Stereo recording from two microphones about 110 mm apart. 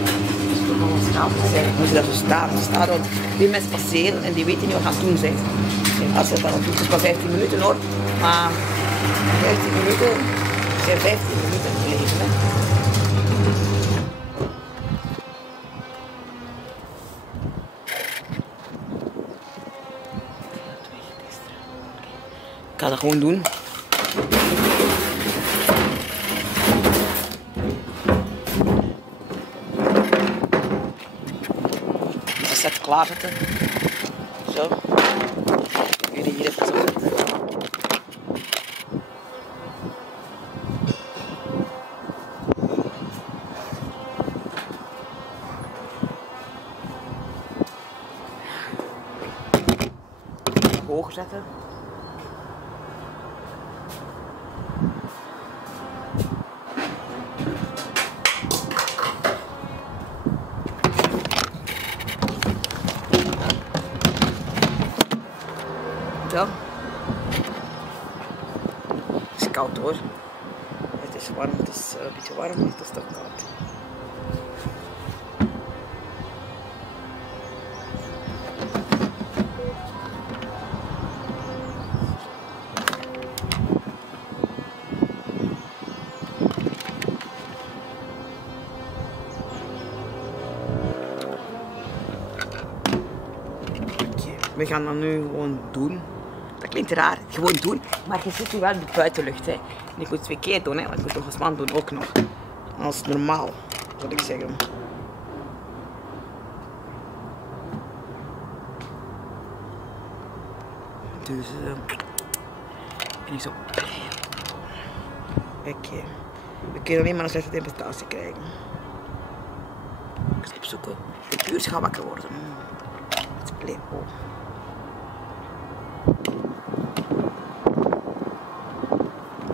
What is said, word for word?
Zijn. Moet je daar zo staan. Ze staan er, die mensen passeren en die weten niet wat gaan doen zijn. Als je dat dan doet, het is maar vijftien minuten hoor, maar vijftien minuten zijn vijftien minuten leven. Hè. Ik ga dat gewoon doen. Set klaarzetten. Zo. Jullie hier even zo zetten. Hoog zetten. Zo. Het is koud hoor. Het is warm, het is uh, een beetje warm, maar het is toch koud. We gaan dat nu gewoon doen. Dat klinkt raar, gewoon doen. Maar je zit nu wel in de buitenlucht. Hè. En ik moet het twee keer doen, hè, want ik moet nog als man doen ook nog. Als normaal, zou ik zeggen. Dus uh, ben ik zo blij. Oké. Okay. We kunnen alleen maar een slechte interpretatie krijgen. Ik ga opzoeken. De buurt gaat wakker worden. Het is blij. Oh.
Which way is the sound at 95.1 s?
5° left (ahead or behind).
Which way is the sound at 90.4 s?
30° left (ahead or behind).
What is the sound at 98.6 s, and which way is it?
Speech, 10° left (ahead or behind).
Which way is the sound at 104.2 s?
Centre (ahead or behind).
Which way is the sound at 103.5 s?
25° left (ahead or behind).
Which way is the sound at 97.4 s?
25° left (ahead or behind).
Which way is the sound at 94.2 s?
10° left (ahead or behind).